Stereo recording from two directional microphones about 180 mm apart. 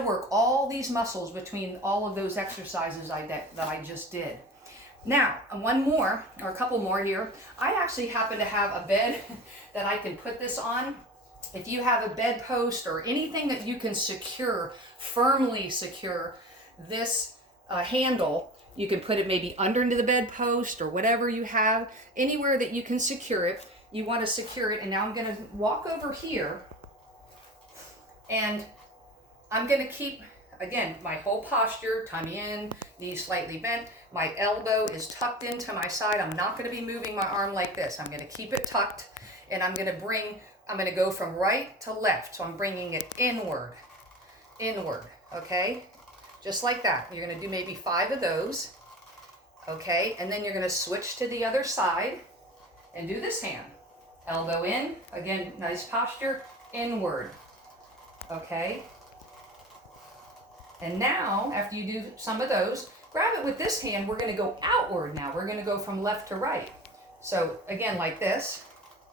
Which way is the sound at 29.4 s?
15° right (ahead or behind).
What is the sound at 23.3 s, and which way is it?
A woman's voice, 35° right (ahead or behind).